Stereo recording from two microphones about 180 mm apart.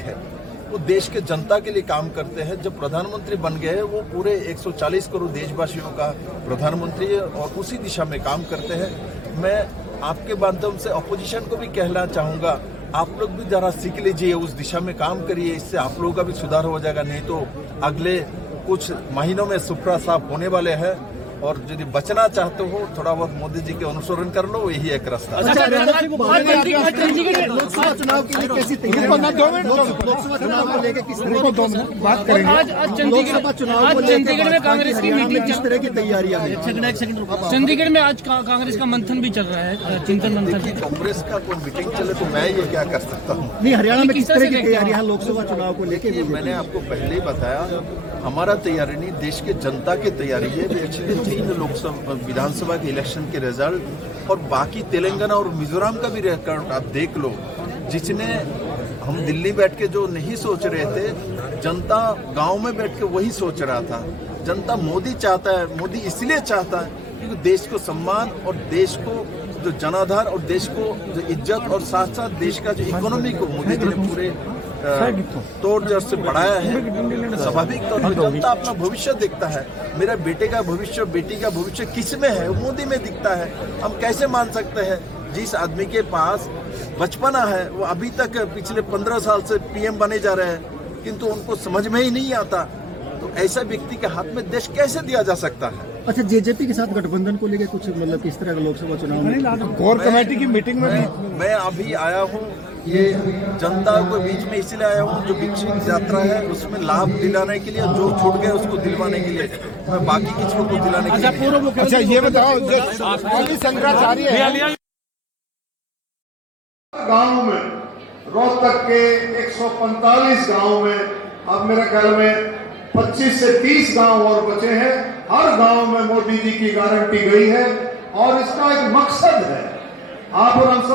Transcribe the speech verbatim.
है वो देश के जनता के लिए काम करते हैं। जब प्रधानमंत्री बन गए हैं वो पूरे एक सौ चालीस करोड़ देशवासियों का प्रधानमंत्री है और उसी दिशा में काम करते हैं। मैं आपके माध्यम से अपोजिशन को भी कहना चाहूँगा, आप लोग भी जरा सीख लीजिए, उस दिशा में काम करिए, इससे आप लोगों का भी सुधार हो जाएगा। नहीं तो अगले कुछ महीनों में सुपड़ा साफ होने वाले हैं और यदि बचना चाहते हो थोड़ा बहुत मोदी जी के अनुसरण कर लो, यही एक रास्ता है। लोकसभा चुनाव के लिए कैसी तैयारी, लोकसभा चुनाव को लेकर किस तरह की बात करेंगे? लोकसभा चुनाव को लेकर में कांग्रेस की मीटिंग किस तरह की तैयारियां हैं? चंडीगढ़ में आज कांग्रेस का मंथन भी चल रहा है, चिंतन मंथन। कांग्रेस का कोई मीटिंग चले तो मैं ये क्या कर सकता हूँ? नहीं, हरियाणा में किस तरह की तैयारियां लोकसभा चुनाव को लेकर? मैंने आपको पहले ही बताया, हमारा तैयारी नहीं, देश के जनता की तैयारी है। पिछले तीन लोकसभा विधानसभा के इलेक्शन के रिजल्ट और बाकी तेलंगाना और मिजोरम का भी रिकॉर्ड आप देख लो, जिसने हम दिल्ली बैठ के जो नहीं सोच रहे थे, जनता गांव में बैठ के वही सोच रहा था। जनता मोदी चाहता है, मोदी इसलिए चाहता है क्योंकि देश को सम्मान और देश को जो जनाधार और देश को जो इज्जत और साथ साथ देश का जो इकोनॉमी को मोदी जी ने पूरे तोड़ जड़ से बढ़ाया है। स्वाभाविक तौर पर जनता अपना भविष्य देखता है। मेरा बेटे का भविष्य, बेटी का भविष्य किस में है? मोदी में दिखता है। हम कैसे मान सकते हैं जिस आदमी के पास बचपना है वो अभी तक पिछले पंद्रह साल से पीएम बने जा रहे हैं, किंतु उनको समझ में ही नहीं आता, तो ऐसा व्यक्ति के हाथ में देश कैसे दिया जा सकता है? अच्छा, जेजेपी के साथ गठबंधन को लेकर कुछ मतलब किस तरह का लोकसभा चुनाव में कोर कमेटी की मीटिंग में मैं, मैं अभी आया हूँ, ये जनता को बीच में इसलिए आया हूँ जो विकसित यात्रा है उसमें लाभ दिलाने के लिए, जो छूट गए उसको दिलवाने के लिए, मैं बाकी किसी को दिलाने के लिए। अच्छा, ये बताओ, जो शंकराचार्य है गाँव में, रोहतक के एक सौ पैंतालीस गाँव में अब मेरे ख्याल में पच्चीस से तीस गांव और बचे हैं। हर गांव में मोदी जी की गारंटी गई है और इसका एक मकसद है। आप और हम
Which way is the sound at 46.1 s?
Centre (ahead or behind).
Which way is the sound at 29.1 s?
35° left (ahead or behind).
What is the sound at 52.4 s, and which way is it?
A man's voice, centre (ahead or behind).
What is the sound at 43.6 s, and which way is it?
Speech, 85° right.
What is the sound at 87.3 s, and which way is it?
Speech, centre (ahead or behind).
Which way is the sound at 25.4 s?
65° right (ahead or behind).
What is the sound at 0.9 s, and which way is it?
A man's voice, centre (ahead or behind).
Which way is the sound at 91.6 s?
Centre (ahead or behind).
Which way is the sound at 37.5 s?
65° right (ahead or behind).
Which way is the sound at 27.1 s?
40° right (ahead or behind).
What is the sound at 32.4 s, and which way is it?
Speech, 60° right (ahead or behind).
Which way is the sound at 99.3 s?
55° left (ahead or behind).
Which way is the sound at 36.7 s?
50° right (ahead or behind).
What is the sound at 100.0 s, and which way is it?
Speech, 40° left (ahead or behind).